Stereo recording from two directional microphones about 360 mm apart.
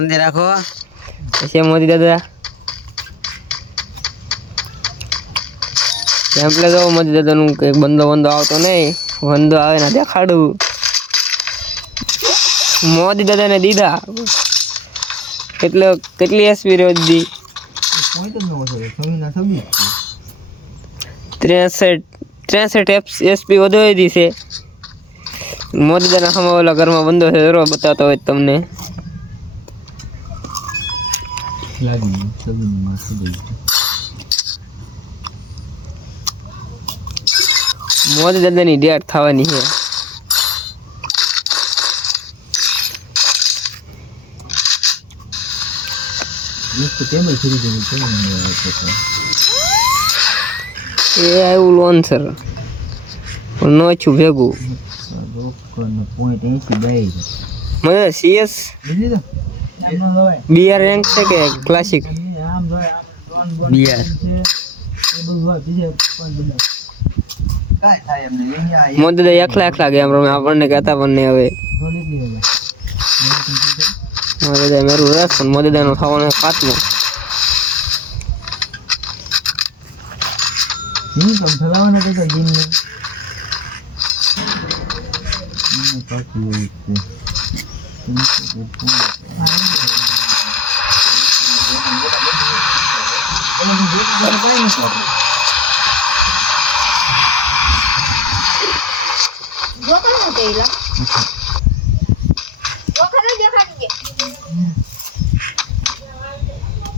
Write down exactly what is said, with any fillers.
রাখো এসে মোদি দাদা ટેમ્પલે જો મોદી દાદાનું એક બંદો બંદો આવતો નહીં બંદો આવે ને દેખાડું મોદી દાદાને દીધા કેટલો કેટલી એસપી રોજ દી ત્રેસઠ ત્રેસઠ એસપી વધારી દી છે મોદી દાદા સામે ઓલા ઘરમાં બંદો છે જરો બતાવતો હોય તમને મોદી દાદાની ડેટ થવાની છે એ આવ્યું લોન સર પણ નો છું ભેગું મને સીએસ બીઆર રેન્ક છે કે ક્લાસિક બીઆર મોદી દાદા એકલા એકલા ગયા રમે આપણને કહેતા પણ નહીં હવે મોદી દાદા મેરું રસ પણ મોદી દાદાનું ખાવાનું પાછલું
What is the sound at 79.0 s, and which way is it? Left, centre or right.
Scratch, left.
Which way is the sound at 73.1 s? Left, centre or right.
Centre.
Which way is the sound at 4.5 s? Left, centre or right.
Centre.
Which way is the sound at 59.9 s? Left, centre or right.
Right.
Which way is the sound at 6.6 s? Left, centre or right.
Centre.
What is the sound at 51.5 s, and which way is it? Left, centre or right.
Speech, centre.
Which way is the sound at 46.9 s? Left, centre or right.
Left.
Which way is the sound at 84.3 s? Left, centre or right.
Left.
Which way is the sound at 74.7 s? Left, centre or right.
Centre.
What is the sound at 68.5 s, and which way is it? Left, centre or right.
Speech, right.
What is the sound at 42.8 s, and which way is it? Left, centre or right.
Crushing, left.